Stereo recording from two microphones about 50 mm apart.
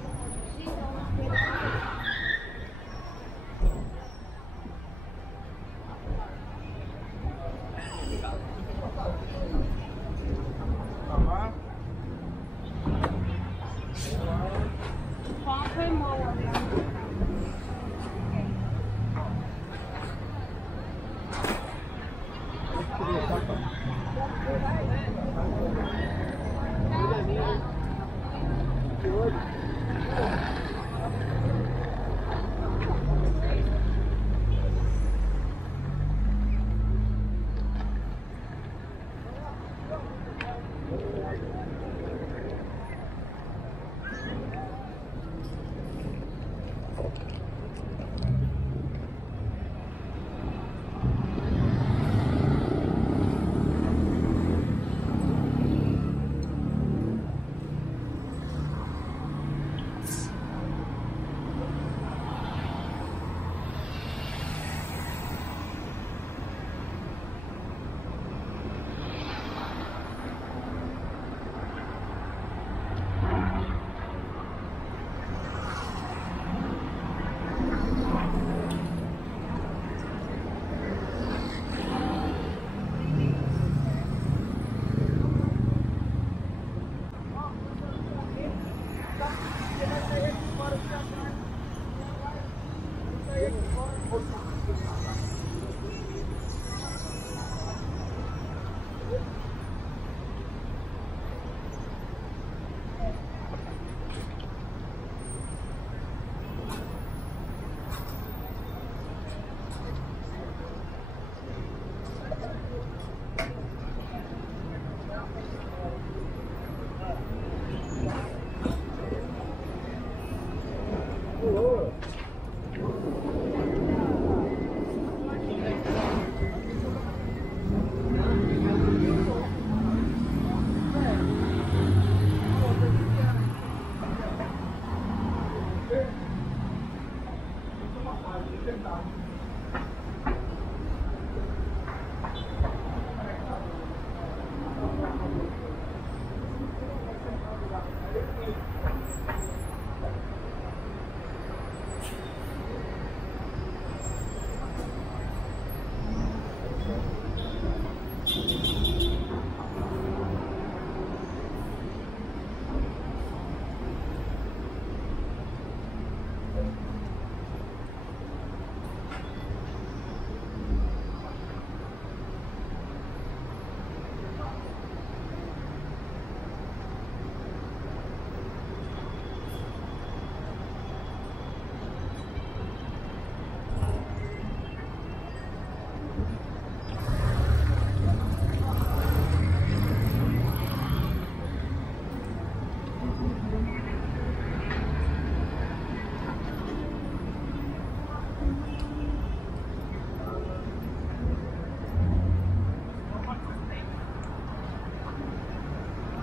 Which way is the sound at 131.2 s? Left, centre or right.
Right.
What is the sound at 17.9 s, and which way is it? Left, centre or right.
Vehicle, left.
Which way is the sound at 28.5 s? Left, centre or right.
Centre.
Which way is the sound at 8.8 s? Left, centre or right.
Left.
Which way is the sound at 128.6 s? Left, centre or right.
Right.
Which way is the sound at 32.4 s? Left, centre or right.
Right.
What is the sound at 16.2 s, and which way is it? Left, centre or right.
Vehicle, left.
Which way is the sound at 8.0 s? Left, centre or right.
Left.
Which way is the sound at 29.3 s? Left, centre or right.
Centre.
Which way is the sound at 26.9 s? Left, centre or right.
Left.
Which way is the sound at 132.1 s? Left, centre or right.
Centre.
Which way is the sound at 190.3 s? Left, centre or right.
Right.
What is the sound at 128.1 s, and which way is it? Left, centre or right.
Vehicle, right.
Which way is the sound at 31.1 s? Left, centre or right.
Right.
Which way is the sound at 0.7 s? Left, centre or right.
Left.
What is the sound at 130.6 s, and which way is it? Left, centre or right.
Vehicle, right.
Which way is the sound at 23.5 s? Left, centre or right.
Right.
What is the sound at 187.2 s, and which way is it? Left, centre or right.
Vehicle, right.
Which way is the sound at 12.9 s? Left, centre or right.
Centre.